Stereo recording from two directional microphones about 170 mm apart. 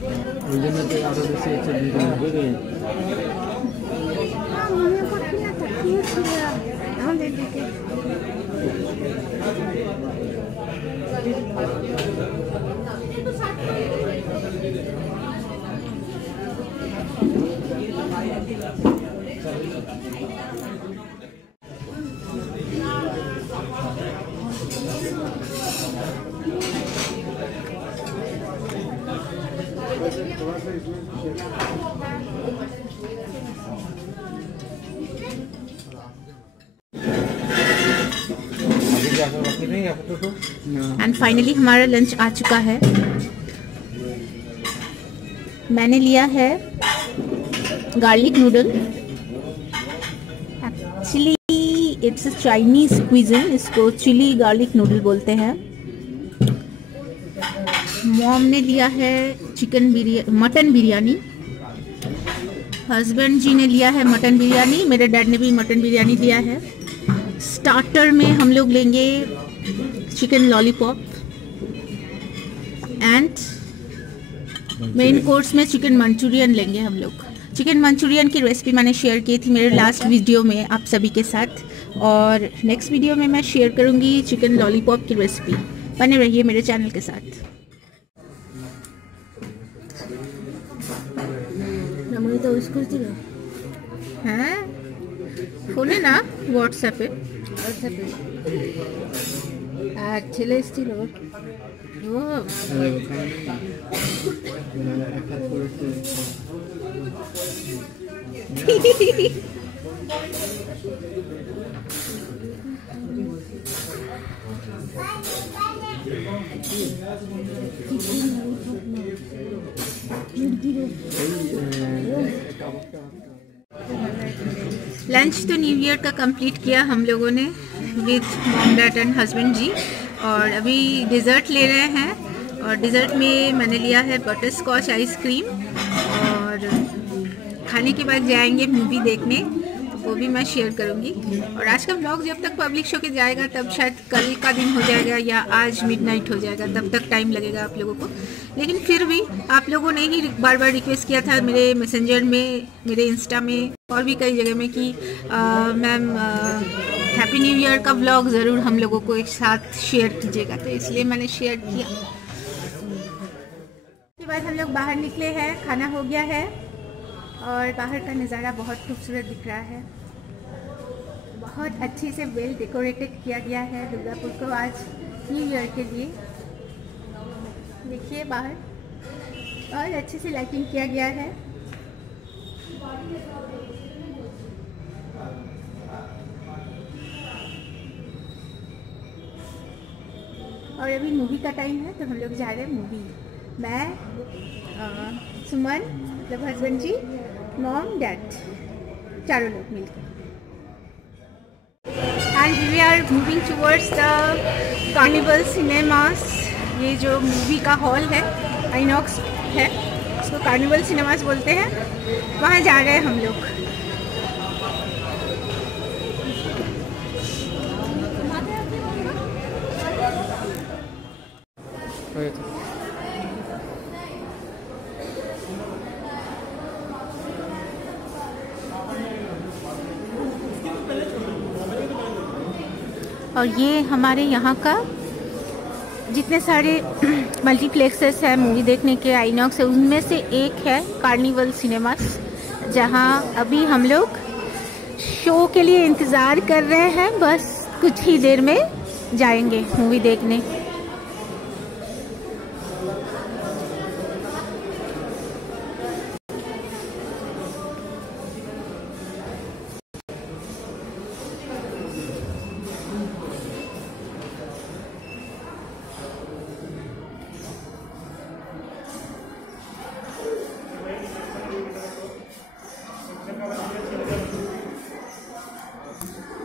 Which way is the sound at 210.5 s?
5° right (ahead or behind).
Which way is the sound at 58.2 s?
20° left (ahead or behind).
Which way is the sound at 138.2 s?
5° right (ahead or behind).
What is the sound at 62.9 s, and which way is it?
A woman's voice, 25° left (ahead or behind).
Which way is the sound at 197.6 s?
5° right (ahead or behind).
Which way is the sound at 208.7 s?
5° right (ahead or behind).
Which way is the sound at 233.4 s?
5° left (ahead or behind).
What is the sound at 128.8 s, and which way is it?
Speech, 5° right (ahead or behind).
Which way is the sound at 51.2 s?
10° left (ahead or behind).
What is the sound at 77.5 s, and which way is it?
A woman's voice, 20° left (ahead or behind).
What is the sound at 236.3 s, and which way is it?
A woman's voice, 10° left (ahead or behind).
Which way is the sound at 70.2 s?
25° left (ahead or behind).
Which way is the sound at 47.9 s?
10° left (ahead or behind).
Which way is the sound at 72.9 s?
30° left (ahead or behind).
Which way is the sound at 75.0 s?
25° left (ahead or behind).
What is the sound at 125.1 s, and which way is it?
Speech, 5° right (ahead or behind).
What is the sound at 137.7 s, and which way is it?
Speech, 5° right (ahead or behind).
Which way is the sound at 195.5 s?
5° right (ahead or behind).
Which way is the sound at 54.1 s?
15° left (ahead or behind).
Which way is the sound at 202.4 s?
5° right (ahead or behind).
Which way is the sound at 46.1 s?
10° left (ahead or behind).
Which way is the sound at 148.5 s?
5° right (ahead or behind).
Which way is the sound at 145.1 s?
5° right (ahead or behind).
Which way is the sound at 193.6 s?
15° right (ahead or behind).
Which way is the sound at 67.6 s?
20° left (ahead or behind).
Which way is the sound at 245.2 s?
10° left (ahead or behind).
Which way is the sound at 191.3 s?
10° right (ahead or behind).